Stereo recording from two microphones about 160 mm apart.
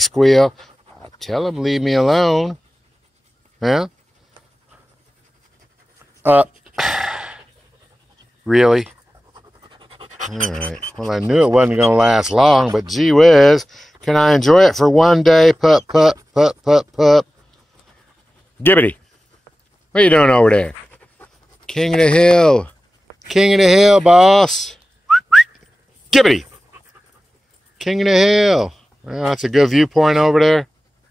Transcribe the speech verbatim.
squeal. I tell him, leave me alone. Yeah? Uh, really? Alright. Well, I knew it wasn't going to last long, but gee whiz. Can I enjoy it for one day? Pup, pup, pup, pup, pup. Gibbity. What are you doing over there? King of the hill. King of the hill, boss. Gibbity. King of the hill. Well, that's a good viewpoint over there.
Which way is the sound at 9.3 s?
30° right (ahead or behind).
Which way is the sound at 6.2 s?
10° right (ahead or behind).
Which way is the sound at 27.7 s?
Centre (ahead or behind).